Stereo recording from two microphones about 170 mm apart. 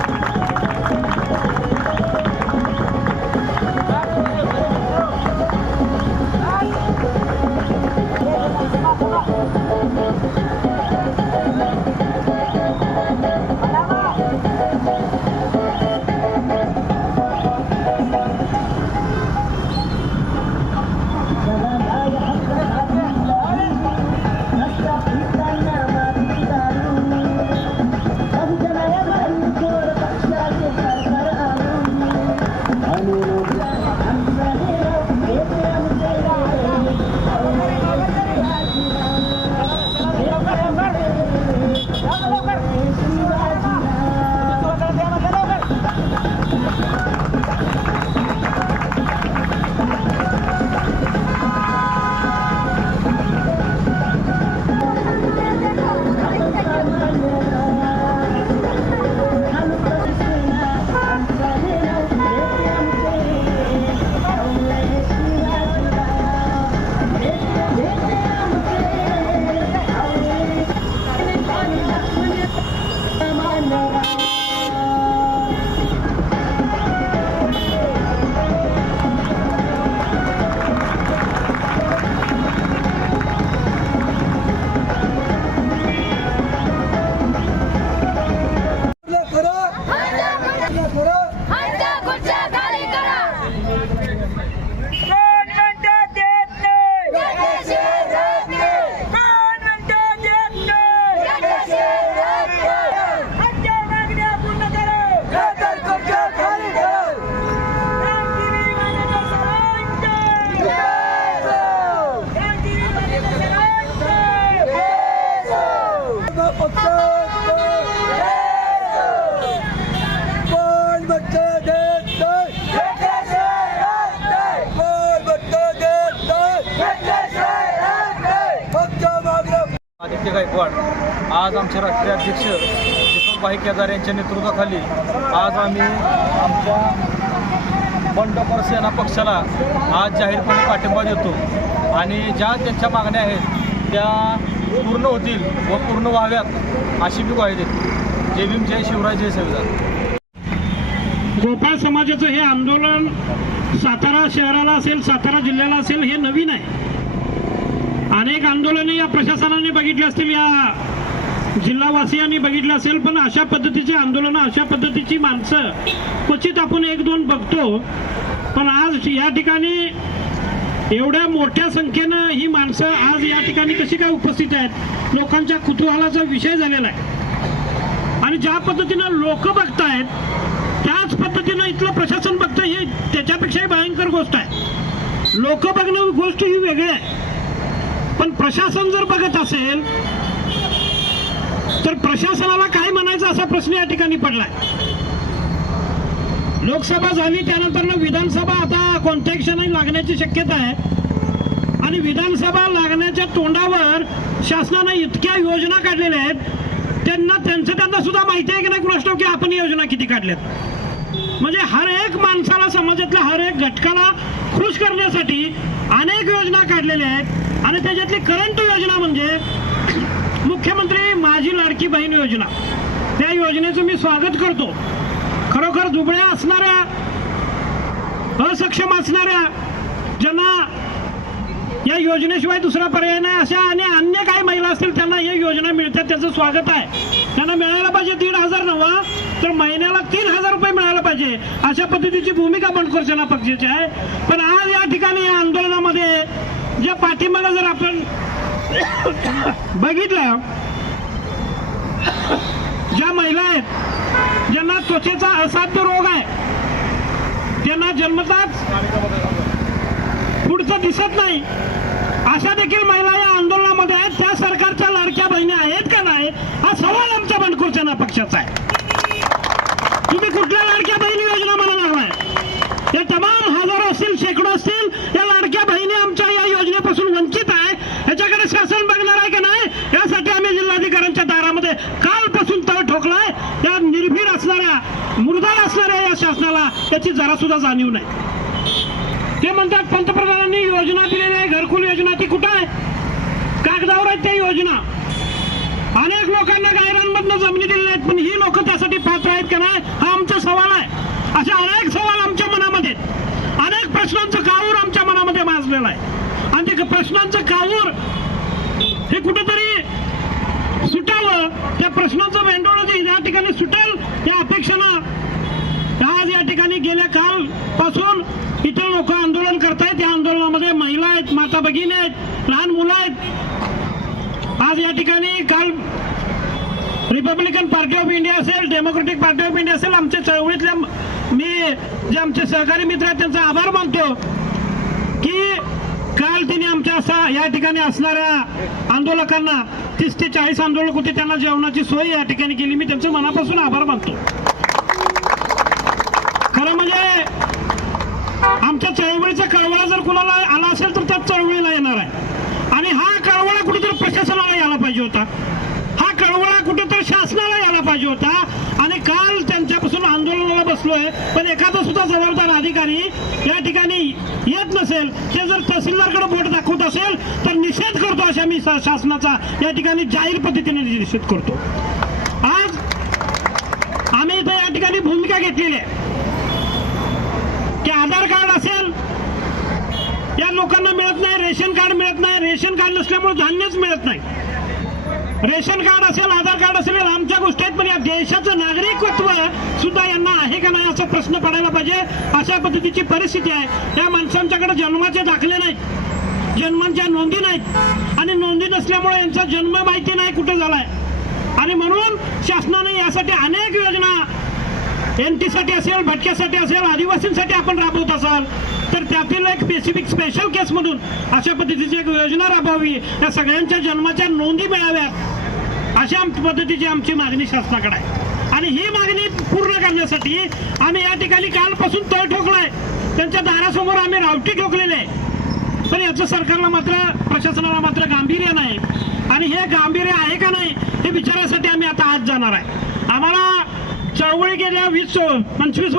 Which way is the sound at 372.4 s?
45° right (ahead or behind).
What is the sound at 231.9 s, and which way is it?
A man's voice, 45° right (ahead or behind).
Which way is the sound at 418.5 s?
45° right (ahead or behind).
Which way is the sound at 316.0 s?
40° right (ahead or behind).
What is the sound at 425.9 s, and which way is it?
A man's voice, 45° right (ahead or behind).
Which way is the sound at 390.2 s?
45° right (ahead or behind).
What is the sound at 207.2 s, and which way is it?
A man's voice, 45° right (ahead or behind).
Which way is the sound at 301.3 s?
45° right (ahead or behind).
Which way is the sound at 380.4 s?
45° right (ahead or behind).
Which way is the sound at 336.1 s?
45° right (ahead or behind).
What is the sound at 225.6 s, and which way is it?
A man's voice, 45° right (ahead or behind).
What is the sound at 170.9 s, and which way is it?
A man's voice, 45° right (ahead or behind).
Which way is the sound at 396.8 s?
45° right (ahead or behind).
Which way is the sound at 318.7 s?
45° right (ahead or behind).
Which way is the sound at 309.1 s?
35° right (ahead or behind).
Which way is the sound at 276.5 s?
40° right (ahead or behind).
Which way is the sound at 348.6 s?
45° right (ahead or behind).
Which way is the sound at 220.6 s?
40° right (ahead or behind).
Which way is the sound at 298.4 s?
40° right (ahead or behind).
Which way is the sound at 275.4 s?
40° right (ahead or behind).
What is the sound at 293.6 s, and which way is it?
A man's voice, 45° right (ahead or behind).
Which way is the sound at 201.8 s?
45° right (ahead or behind).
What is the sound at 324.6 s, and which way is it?
A man's voice, 40° right (ahead or behind).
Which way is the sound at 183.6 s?
45° right (ahead or behind).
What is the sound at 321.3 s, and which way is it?
A man's voice, 40° right (ahead or behind).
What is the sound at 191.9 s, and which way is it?
A man's voice, 45° right (ahead or behind).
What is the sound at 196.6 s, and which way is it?
A man's voice, 50° right (ahead or behind).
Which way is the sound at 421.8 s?
45° right (ahead or behind).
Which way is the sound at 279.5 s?
30° right (ahead or behind).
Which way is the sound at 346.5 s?
45° right (ahead or behind).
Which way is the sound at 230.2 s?
45° right (ahead or behind).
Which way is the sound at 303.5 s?
40° right (ahead or behind).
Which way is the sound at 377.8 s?
45° right (ahead or behind).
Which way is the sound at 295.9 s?
45° right (ahead or behind).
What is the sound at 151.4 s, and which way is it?
A man's voice, 40° right (ahead or behind).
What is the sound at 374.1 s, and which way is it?
A man's voice, 45° right (ahead or behind).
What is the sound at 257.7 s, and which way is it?
A man's voice, 40° right (ahead or behind).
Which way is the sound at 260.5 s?
35° right (ahead or behind).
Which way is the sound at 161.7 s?
40° right (ahead or behind).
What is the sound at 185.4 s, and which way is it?
A man's voice, 45° right (ahead or behind).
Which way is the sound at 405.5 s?
45° right (ahead or behind).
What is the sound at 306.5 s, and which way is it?
A man's voice, 35° right (ahead or behind).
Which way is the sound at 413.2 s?
45° right (ahead or behind).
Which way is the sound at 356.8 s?
45° right (ahead or behind).